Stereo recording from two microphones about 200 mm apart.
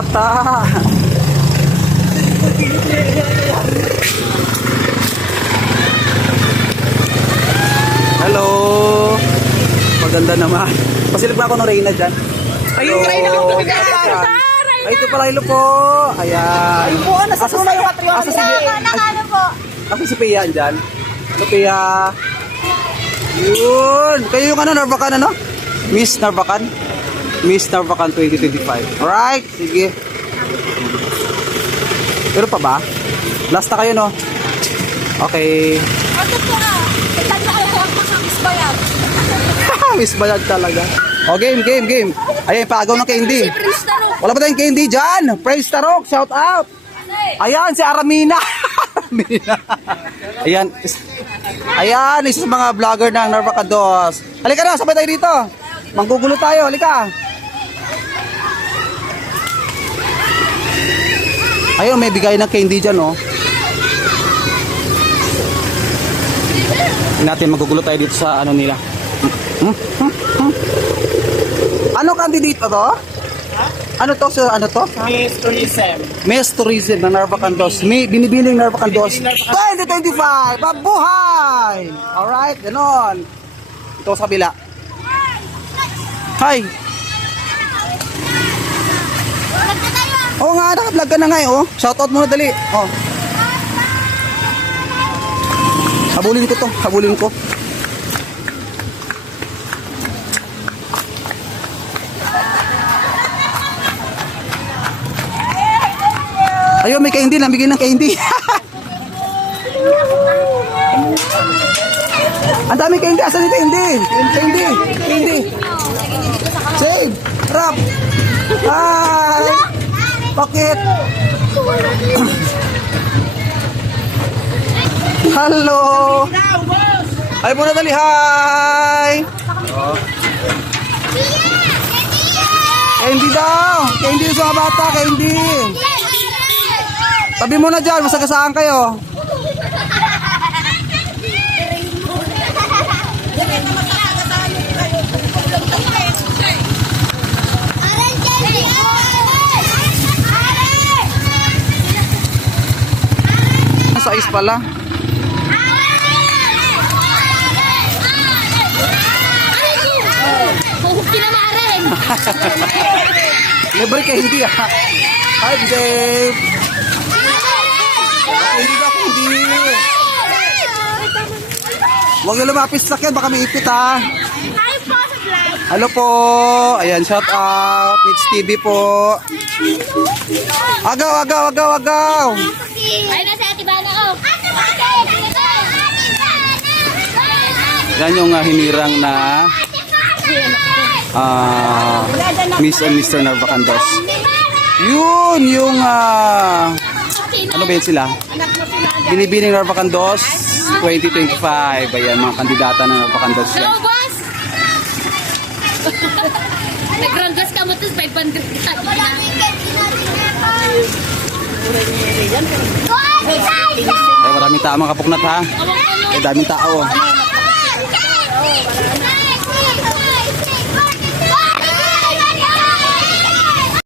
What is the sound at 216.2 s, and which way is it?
Speech, 20° right (ahead or behind).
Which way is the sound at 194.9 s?
5° right (ahead or behind).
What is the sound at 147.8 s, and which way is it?
Vehicle, 35° right (ahead or behind).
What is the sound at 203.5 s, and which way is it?
Speech, 50° right (ahead or behind).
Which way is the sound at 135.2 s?
10° left (ahead or behind).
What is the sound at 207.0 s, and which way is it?
Speech, 50° right (ahead or behind).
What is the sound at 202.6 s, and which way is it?
Speech, 10° right (ahead or behind).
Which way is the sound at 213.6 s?
5° right (ahead or behind).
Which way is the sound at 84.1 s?
5° right (ahead or behind).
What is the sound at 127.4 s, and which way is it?
A man's voice, centre (ahead or behind).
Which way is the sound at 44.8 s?
Centre (ahead or behind).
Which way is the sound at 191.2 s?
5° right (ahead or behind).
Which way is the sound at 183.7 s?
20° right (ahead or behind).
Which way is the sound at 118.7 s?
15° right (ahead or behind).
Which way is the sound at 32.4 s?
10° right (ahead or behind).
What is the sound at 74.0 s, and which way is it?
Speech, 5° left (ahead or behind).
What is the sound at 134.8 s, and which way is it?
Speech, centre (ahead or behind).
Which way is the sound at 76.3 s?
Centre (ahead or behind).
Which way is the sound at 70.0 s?
20° right (ahead or behind).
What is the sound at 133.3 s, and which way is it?
A man's voice, centre (ahead or behind).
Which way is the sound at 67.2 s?
15° right (ahead or behind).